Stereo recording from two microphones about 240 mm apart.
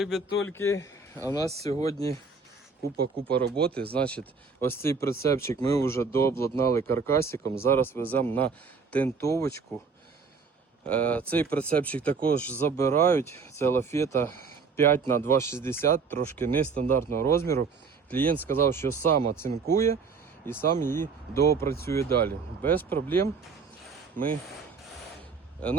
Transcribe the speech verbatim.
Ребятульки, а у нас сьогодні купа-купа роботи. Значить, ось цей прицепчик ми вже дообладнали каркасиком. Зараз веземо на тентовочку. Цей прицепчик також забирають. Це лафета п'ять на два шістдесят, трошки нестандартного розміру. Клієнт сказав, що сам оцинкує і сам її доопрацює далі. Без проблем. Ми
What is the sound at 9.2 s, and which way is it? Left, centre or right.
Speech, centre.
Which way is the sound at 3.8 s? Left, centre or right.
Centre.